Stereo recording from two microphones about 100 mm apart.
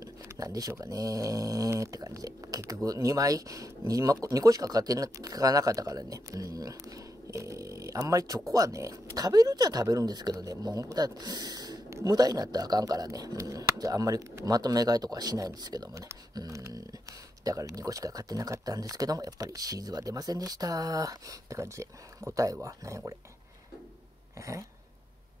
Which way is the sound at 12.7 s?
40° right (ahead or behind).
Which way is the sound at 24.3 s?
30° right (ahead or behind).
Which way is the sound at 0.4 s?
40° right (ahead or behind).